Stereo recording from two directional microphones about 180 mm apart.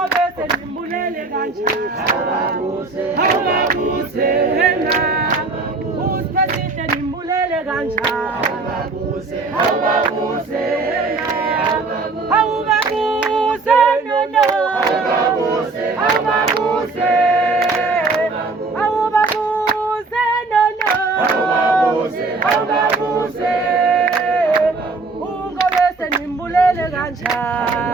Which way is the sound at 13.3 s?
5° left (ahead or behind).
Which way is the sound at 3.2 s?
65° right (ahead or behind).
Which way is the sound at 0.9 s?
50° right (ahead or behind).